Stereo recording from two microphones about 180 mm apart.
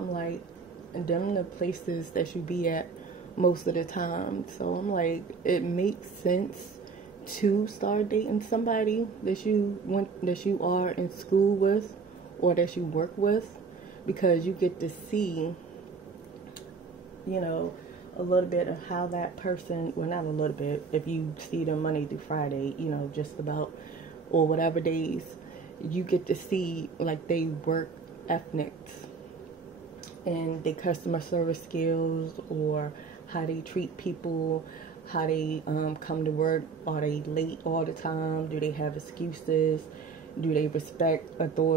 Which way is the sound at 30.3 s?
45° left (ahead or behind).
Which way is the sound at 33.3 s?
50° left (ahead or behind).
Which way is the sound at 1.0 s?
55° left (ahead or behind).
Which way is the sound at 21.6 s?
45° left (ahead or behind).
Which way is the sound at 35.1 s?
50° left (ahead or behind).